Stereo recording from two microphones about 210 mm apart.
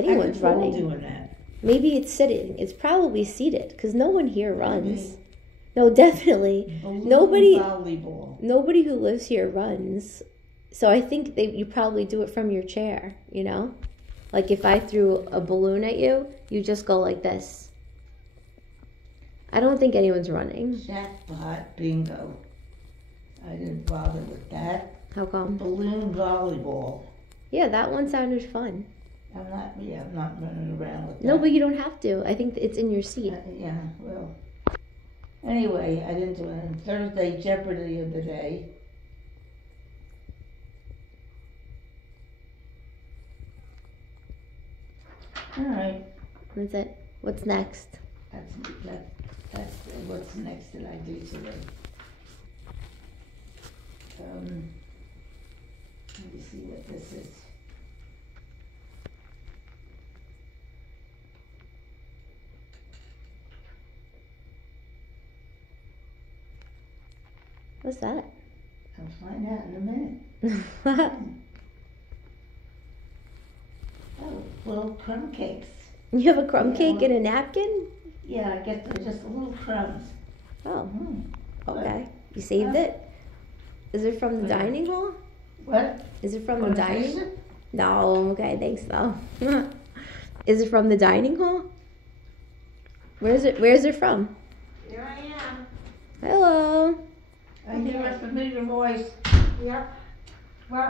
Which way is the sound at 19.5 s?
50° right (ahead or behind).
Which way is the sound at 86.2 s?
40° right (ahead or behind).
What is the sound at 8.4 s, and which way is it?
A woman's voice, 35° right (ahead or behind).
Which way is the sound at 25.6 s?
25° right (ahead or behind).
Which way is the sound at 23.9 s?
25° right (ahead or behind).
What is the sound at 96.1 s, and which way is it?
Babbling, 45° right (ahead or behind).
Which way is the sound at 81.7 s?
40° right (ahead or behind).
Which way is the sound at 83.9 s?
40° right (ahead or behind).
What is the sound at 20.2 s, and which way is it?
A woman's voice, 50° right (ahead or behind).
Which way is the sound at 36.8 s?
25° right (ahead or behind).